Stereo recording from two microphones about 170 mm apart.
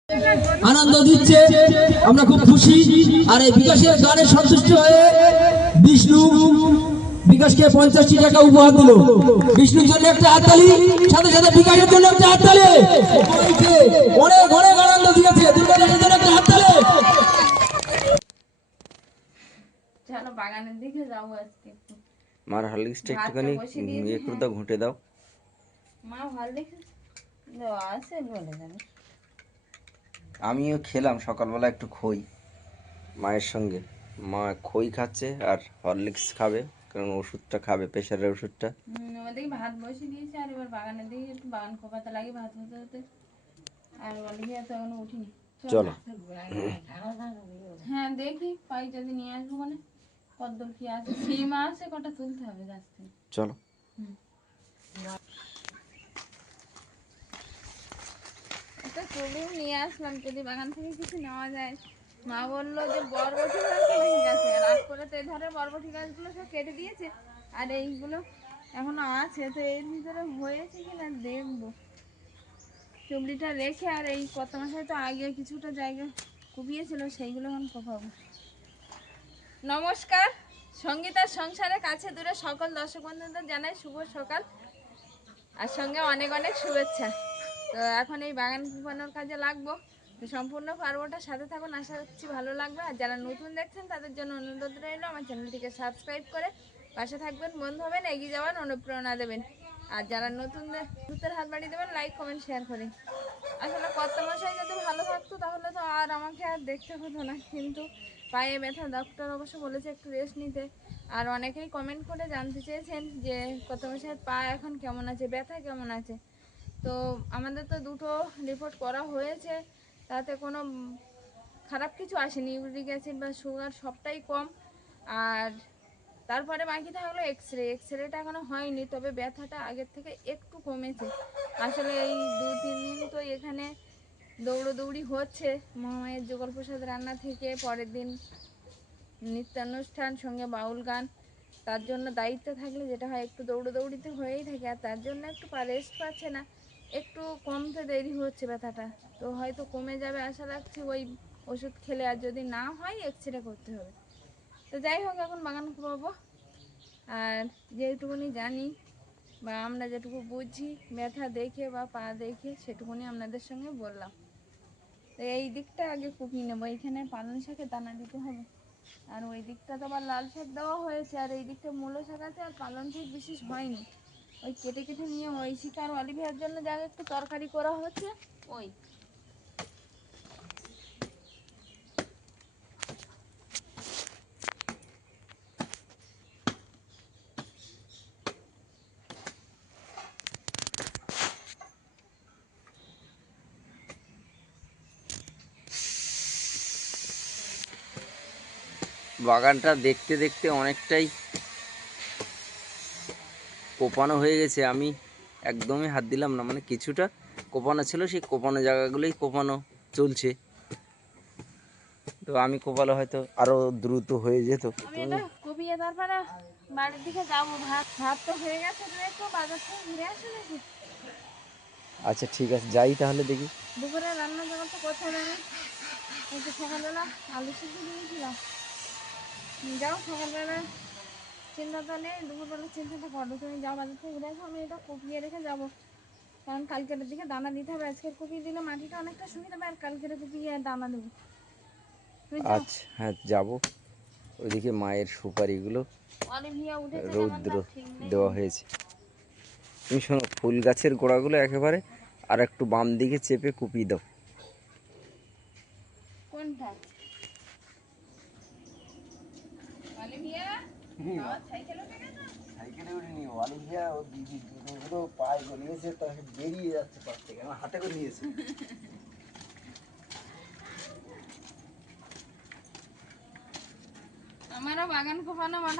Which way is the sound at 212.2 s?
5° left (ahead or behind).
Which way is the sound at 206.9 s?
Centre (ahead or behind).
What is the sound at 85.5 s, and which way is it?
A woman's voice, 5° left (ahead or behind).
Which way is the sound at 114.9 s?
5° left (ahead or behind).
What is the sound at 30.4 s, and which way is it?
Speech, centre (ahead or behind).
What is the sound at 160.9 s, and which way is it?
A woman's voice, centre (ahead or behind).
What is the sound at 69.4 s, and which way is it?
Speech, 20° left (ahead or behind).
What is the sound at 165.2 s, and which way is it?
A woman's voice, 10° left (ahead or behind).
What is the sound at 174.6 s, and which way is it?
A woman's voice, 20° left (ahead or behind).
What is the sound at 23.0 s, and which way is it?
Speech, 10° left (ahead or behind).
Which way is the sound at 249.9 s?
5° left (ahead or behind).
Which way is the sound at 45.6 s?
Centre (ahead or behind).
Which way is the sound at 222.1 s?
15° right (ahead or behind).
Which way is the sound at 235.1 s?
15° left (ahead or behind).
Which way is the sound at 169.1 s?
10° left (ahead or behind).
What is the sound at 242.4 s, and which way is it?
Speech, 10° right (ahead or behind).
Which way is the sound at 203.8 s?
5° right (ahead or behind).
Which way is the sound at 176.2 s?
5° left (ahead or behind).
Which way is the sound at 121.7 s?
5° left (ahead or behind).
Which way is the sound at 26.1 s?
Centre (ahead or behind).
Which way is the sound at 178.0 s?
10° right (ahead or behind).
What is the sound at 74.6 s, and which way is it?
A woman's voice, centre (ahead or behind).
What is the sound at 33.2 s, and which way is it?
Speech, 5° left (ahead or behind).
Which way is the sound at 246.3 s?
Centre (ahead or behind).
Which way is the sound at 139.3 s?
5° left (ahead or behind).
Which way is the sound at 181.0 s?
5° right (ahead or behind).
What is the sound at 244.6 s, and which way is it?
Speech, 15° right (ahead or behind).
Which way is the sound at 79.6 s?
5° left (ahead or behind).